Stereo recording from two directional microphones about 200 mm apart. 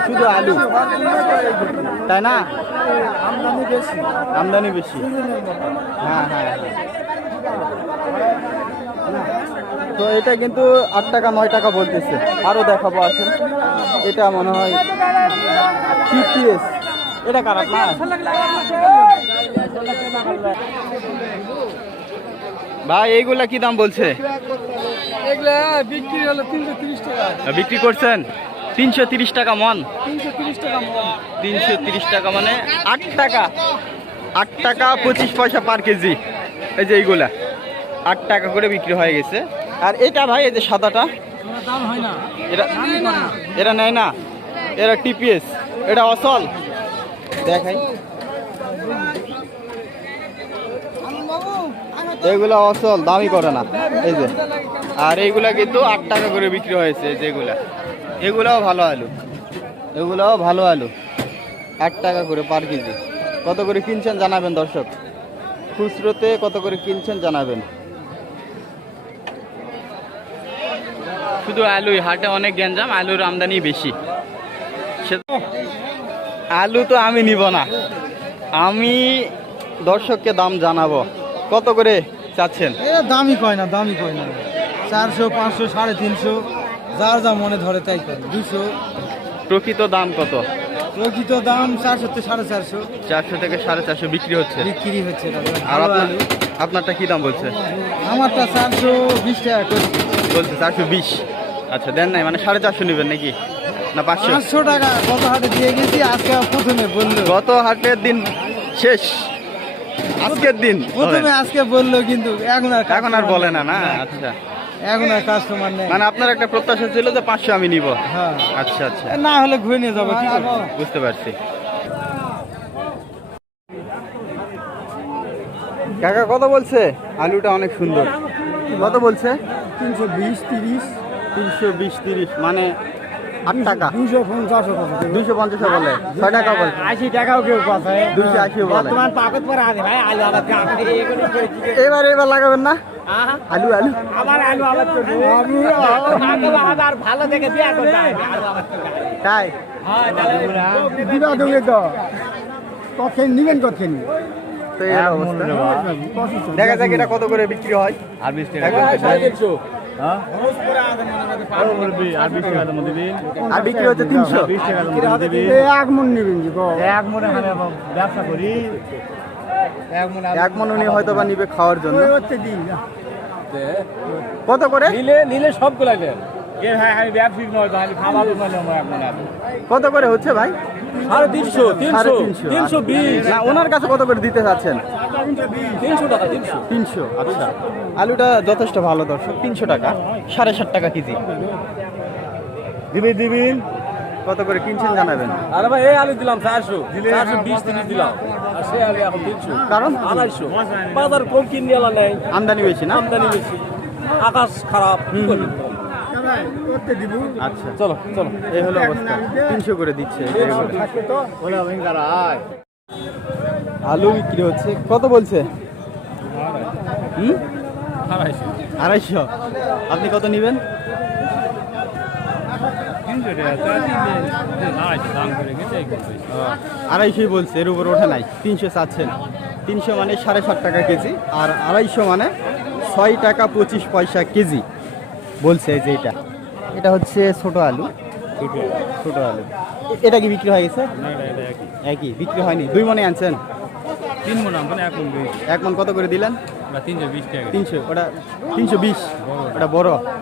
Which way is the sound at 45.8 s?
5° left (ahead or behind).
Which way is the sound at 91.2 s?
45° left (ahead or behind).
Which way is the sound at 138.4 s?
20° left (ahead or behind).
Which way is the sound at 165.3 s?
30° right (ahead or behind).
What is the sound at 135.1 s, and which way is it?
Speech, 20° left (ahead or behind).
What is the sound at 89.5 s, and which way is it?
Speech, 5° left (ahead or behind).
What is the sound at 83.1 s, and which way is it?
A man's voice, 40° left (ahead or behind).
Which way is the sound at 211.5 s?
20° right (ahead or behind).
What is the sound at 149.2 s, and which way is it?
Speech, 15° left (ahead or behind).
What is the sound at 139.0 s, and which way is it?
Speech, 35° left (ahead or behind).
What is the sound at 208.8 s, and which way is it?
Speech, 85° left.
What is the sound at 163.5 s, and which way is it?
Speech, 15° left (ahead or behind).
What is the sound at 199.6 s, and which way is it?
Speech, 20° left (ahead or behind).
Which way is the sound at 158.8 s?
20° right (ahead or behind).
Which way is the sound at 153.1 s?
35° left (ahead or behind).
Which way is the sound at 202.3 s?
20° left (ahead or behind).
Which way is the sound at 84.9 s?
15° left (ahead or behind).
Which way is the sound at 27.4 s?
5° left (ahead or behind).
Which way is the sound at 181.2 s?
35° left (ahead or behind).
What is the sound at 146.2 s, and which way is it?
A woman's voice, 15° left (ahead or behind).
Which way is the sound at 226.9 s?
25° left (ahead or behind).